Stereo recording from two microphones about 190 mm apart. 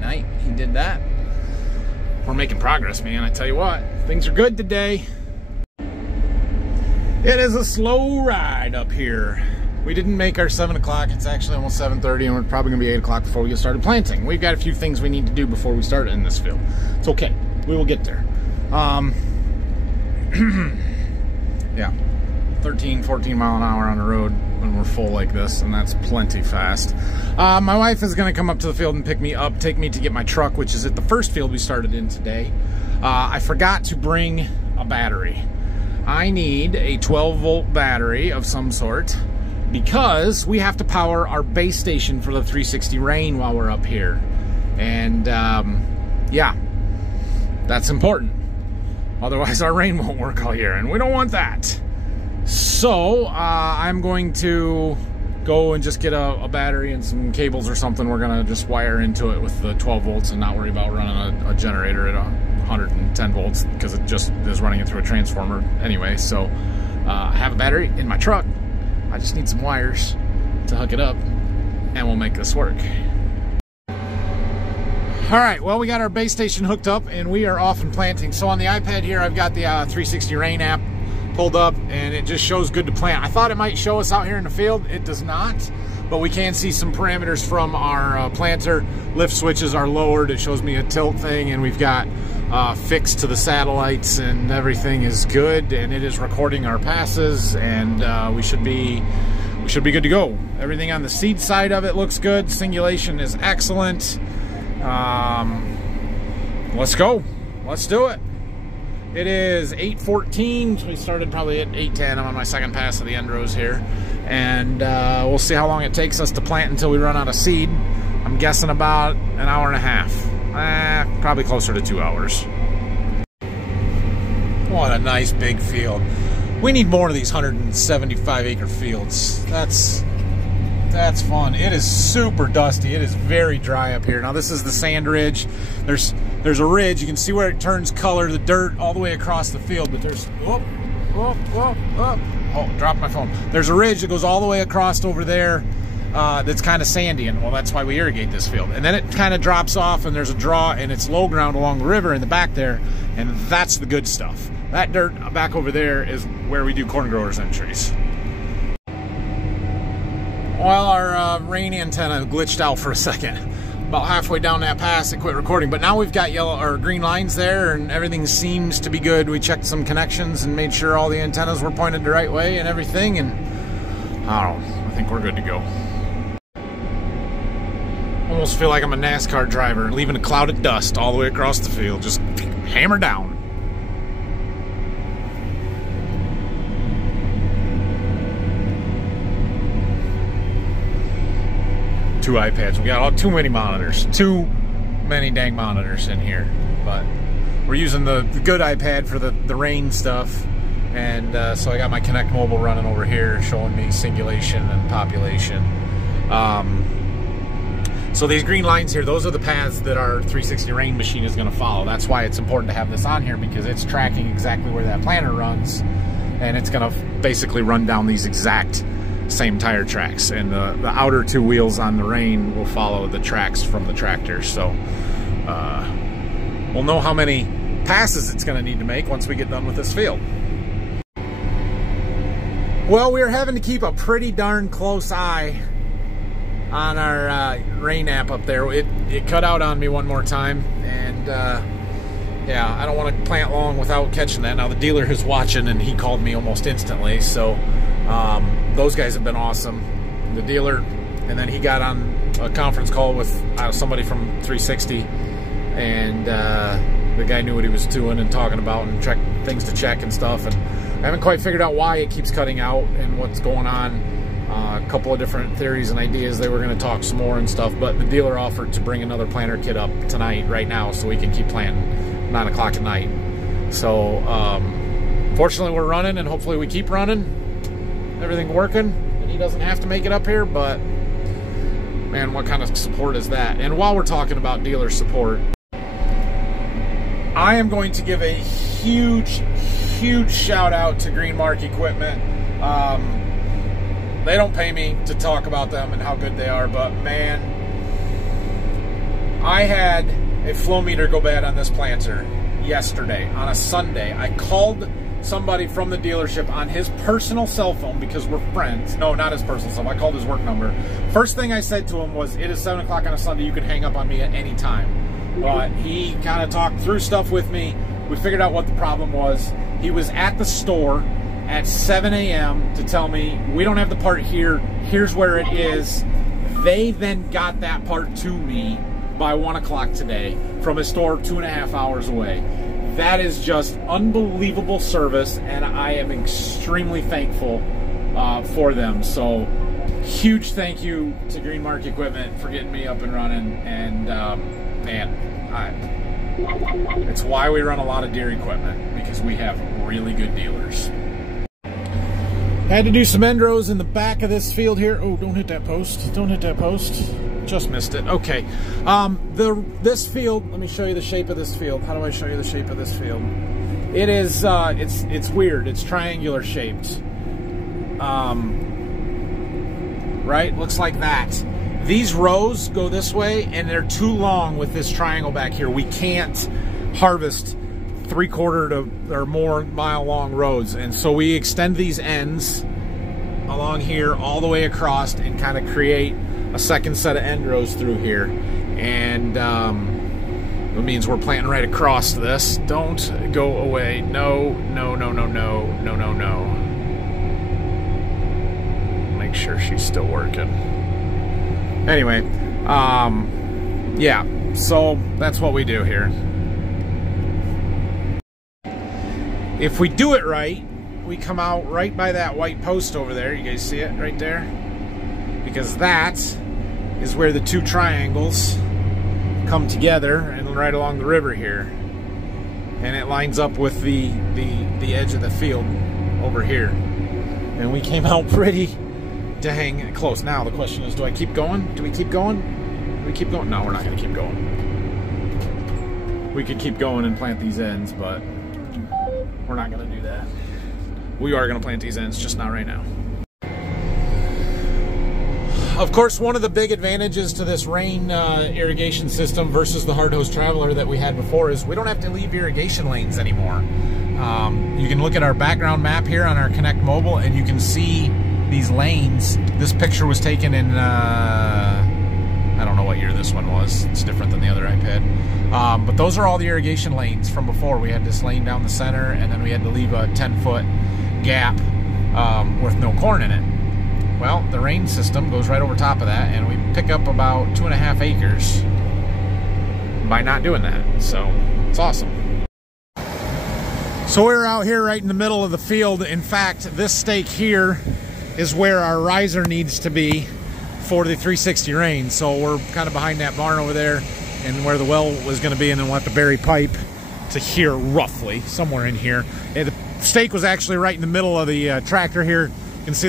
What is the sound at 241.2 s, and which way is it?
Speech, 15° right (ahead or behind).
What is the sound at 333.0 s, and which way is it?
Speech, 10° left (ahead or behind).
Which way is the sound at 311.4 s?
10° right (ahead or behind).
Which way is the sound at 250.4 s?
25° right (ahead or behind).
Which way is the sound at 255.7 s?
20° right (ahead or behind).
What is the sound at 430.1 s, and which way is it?
Speech, 15° right (ahead or behind).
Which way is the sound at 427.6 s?
25° right (ahead or behind).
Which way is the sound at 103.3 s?
5° left (ahead or behind).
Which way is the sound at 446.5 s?
15° left (ahead or behind).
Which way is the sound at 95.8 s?
10° right (ahead or behind).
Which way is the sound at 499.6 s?
5° right (ahead or behind).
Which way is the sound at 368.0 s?
5° left (ahead or behind).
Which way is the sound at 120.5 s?
10° right (ahead or behind).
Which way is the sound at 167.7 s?
5° right (ahead or behind).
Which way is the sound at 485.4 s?
15° left (ahead or behind).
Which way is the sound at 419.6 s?
25° right (ahead or behind).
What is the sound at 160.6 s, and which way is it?
Speech, 5° right (ahead or behind).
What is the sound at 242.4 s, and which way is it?
Speech, centre (ahead or behind).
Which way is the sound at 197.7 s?
10° right (ahead or behind).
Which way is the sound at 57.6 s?
15° right (ahead or behind).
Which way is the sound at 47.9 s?
35° right (ahead or behind).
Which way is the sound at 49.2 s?
15° right (ahead or behind).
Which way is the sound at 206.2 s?
25° right (ahead or behind).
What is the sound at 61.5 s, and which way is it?
Speech, 15° right (ahead or behind).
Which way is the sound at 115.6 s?
30° right (ahead or behind).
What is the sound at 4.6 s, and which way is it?
Speech, 5° right (ahead or behind).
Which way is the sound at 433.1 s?
Centre (ahead or behind).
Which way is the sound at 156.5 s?
10° right (ahead or behind).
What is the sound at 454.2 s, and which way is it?
Speech, centre (ahead or behind).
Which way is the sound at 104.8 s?
10° right (ahead or behind).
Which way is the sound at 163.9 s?
Centre (ahead or behind).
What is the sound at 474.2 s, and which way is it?
Speech, centre (ahead or behind).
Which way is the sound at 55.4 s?
35° right (ahead or behind).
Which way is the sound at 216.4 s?
15° left (ahead or behind).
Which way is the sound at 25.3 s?
15° right (ahead or behind).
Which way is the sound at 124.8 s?
Centre (ahead or behind).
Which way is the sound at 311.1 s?
5° right (ahead or behind).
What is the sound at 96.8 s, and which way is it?
Speech, 30° right (ahead or behind).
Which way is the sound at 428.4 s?
10° right (ahead or behind).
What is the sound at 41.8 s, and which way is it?
Speech, 30° right (ahead or behind).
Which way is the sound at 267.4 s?
5° left (ahead or behind).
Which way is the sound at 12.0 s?
25° right (ahead or behind).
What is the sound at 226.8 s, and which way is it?
Speech, 10° right (ahead or behind).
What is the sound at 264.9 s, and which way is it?
Speech, 15° right (ahead or behind).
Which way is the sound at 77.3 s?
20° left (ahead or behind).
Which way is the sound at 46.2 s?
15° right (ahead or behind).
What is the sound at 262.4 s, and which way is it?
Speech, 10° right (ahead or behind).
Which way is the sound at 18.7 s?
15° right (ahead or behind).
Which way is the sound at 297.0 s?
10° right (ahead or behind).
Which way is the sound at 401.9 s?
15° right (ahead or behind).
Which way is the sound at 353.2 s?
30° right (ahead or behind).